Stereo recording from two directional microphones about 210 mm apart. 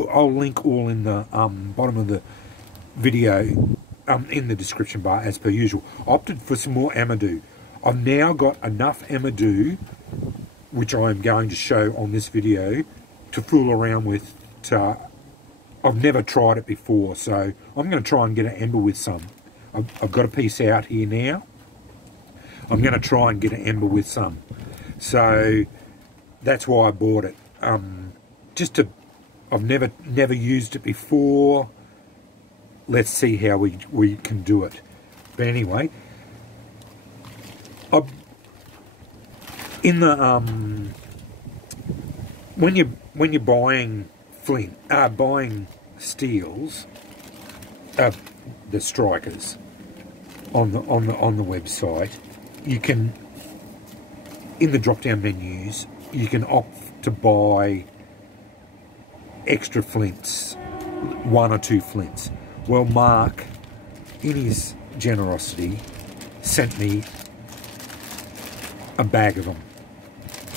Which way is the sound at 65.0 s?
45° left (ahead or behind).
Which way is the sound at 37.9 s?
50° left (ahead or behind).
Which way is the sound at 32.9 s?
55° left (ahead or behind).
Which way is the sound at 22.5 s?
55° left (ahead or behind).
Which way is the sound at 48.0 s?
45° left (ahead or behind).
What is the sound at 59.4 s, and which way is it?
Speech, 55° left (ahead or behind).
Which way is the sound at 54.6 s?
50° left (ahead or behind).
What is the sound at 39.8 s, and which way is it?
Speech, 55° left (ahead or behind).